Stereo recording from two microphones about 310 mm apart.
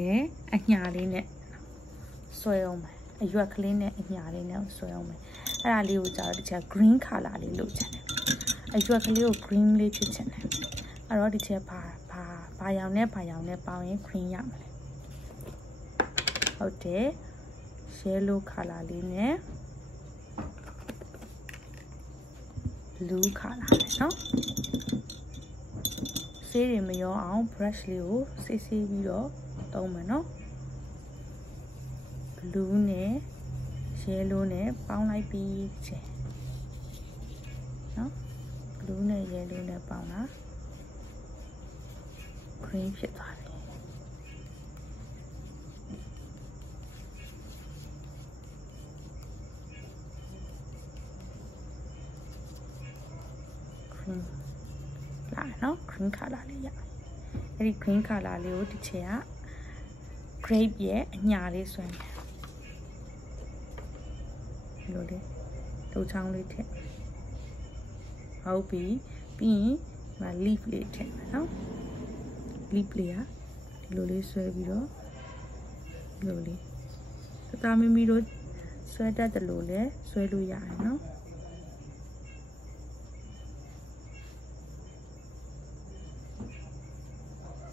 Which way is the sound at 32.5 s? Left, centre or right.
Centre.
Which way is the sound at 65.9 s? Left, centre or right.
Centre.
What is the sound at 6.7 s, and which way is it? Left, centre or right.
Speech, centre.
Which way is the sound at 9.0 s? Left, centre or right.
Right.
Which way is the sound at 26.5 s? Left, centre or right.
Centre.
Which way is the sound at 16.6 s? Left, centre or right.
Centre.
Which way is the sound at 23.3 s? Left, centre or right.
Centre.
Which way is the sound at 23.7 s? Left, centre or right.
Right.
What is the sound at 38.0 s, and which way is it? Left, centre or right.
Cricket, centre.